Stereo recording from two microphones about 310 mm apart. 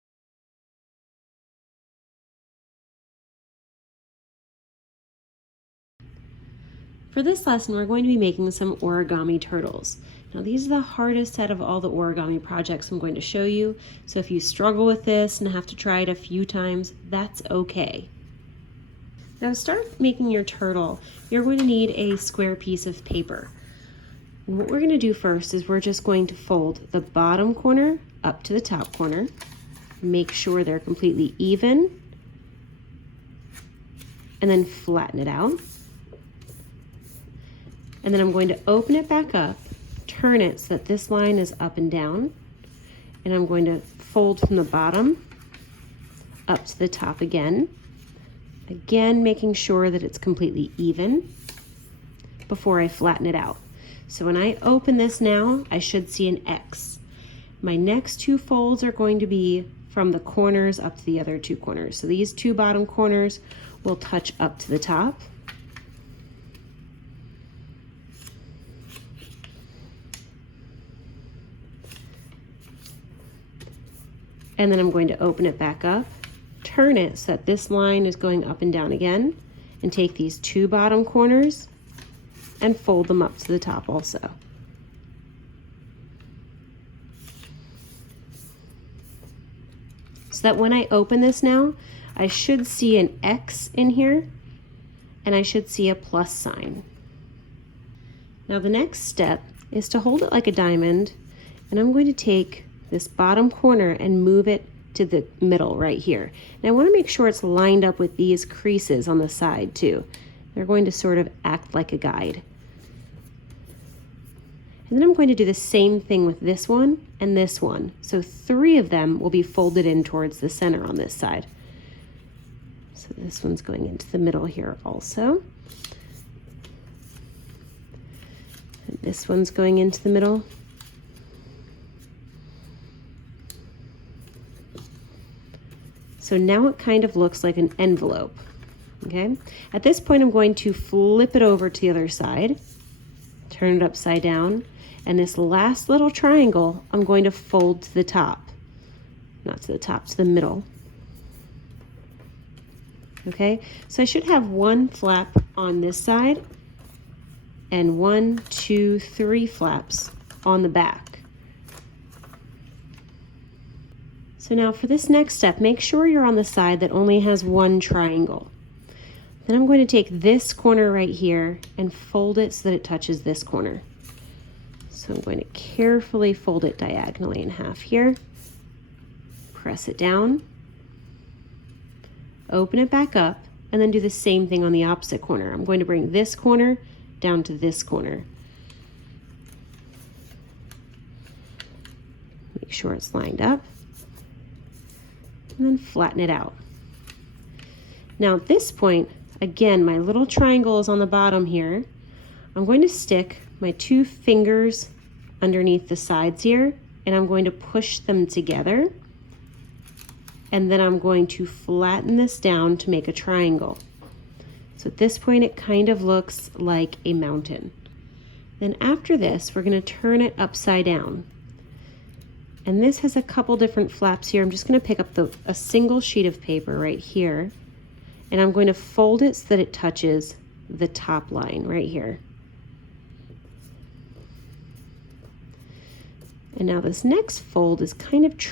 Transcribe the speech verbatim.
For this lesson, we're going to be making some origami turtles. Now, these are the hardest set of all the origami projects I'm going to show you, so if you struggle with this and have to try it a few times, that's okay. Now, to start making your turtle, you're going to need a square piece of paper. And what we're going to do first is we're just going to fold the bottom corner up to the top corner, make sure they're completely even, and then flatten it out. And then I'm going to open it back up, turn it so that this line is up and down, and I'm going to fold from the bottom up to the top again, again making sure that it's completely even before I flatten it out. So when I open this now, I should see an X. My next two folds are going to be from the corners up to the other two corners. So these two bottom corners will touch up to the top. And then I'm going to open it back up, turn it so that this line is going up and down again, and take these two bottom corners and fold them up to the top also. So that when I open this now, I should see an X in here, and I should see a plus sign. Now the next step is to hold it like a diamond, and I'm going to take this bottom corner and move it to the middle right here. And I want to make sure it's lined up with these creases on the side too. They're going to sort of act like a guide. And then I'm going to do the same thing with this one and this one. So three of them will be folded in towards the center on this side. So this one's going into the middle here also. And this one's going into the middle. So now it kind of looks like an envelope, okay? At this point, I'm going to flip it over to the other side, turn it upside down, and this last little triangle, I'm going to fold to the top. Not to the top, to the middle. Okay, so I should have one flap on this side and one, two, three flaps on the back. So now for this next step, make sure you're on the side that only has one triangle. Then I'm going to take this corner right here and fold it so that it touches this corner. So I'm going to carefully fold it diagonally in half here, press it down, open it back up, and then do the same thing on the opposite corner. I'm going to bring this corner down to this corner. Make sure it's lined up. And then flatten it out. Now at this point, again, my little triangle is on the bottom here. I'm going to stick my two fingers underneath the sides here, and I'm going to push them together. And then I'm going to flatten this down to make a triangle. So at this point, it kind of looks like a mountain. Then after this, we're going to turn it upside down. And this has a couple different flaps here. I'm just going to pick up the, a single sheet of paper right here, and I'm going to fold it so that it touches the top line right here. And now this next fold is kind of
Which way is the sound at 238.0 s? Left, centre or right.
Right.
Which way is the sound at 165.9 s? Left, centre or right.
Right.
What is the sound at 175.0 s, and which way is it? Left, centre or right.
Speech, right.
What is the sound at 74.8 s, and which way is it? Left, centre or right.
Speech, right.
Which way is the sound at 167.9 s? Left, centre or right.
Right.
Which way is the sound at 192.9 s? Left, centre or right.
Right.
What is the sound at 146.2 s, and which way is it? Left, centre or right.
Speech, right.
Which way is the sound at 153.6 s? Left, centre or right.
Left.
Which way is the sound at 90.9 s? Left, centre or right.
Left.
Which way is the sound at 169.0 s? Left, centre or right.
Left.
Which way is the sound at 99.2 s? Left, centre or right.
Right.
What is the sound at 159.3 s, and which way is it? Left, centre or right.
Speech, left.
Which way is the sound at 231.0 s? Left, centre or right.
Right.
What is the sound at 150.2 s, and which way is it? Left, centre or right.
Speech, right.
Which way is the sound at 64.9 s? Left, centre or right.
Right.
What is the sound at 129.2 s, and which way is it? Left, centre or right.
Speech, right.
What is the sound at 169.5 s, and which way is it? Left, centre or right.
Speech, right.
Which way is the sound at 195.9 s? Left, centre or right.
Right.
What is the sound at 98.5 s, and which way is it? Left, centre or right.
Speech, left.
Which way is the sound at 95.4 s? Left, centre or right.
Left.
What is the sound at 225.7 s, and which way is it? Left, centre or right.
Speech, left.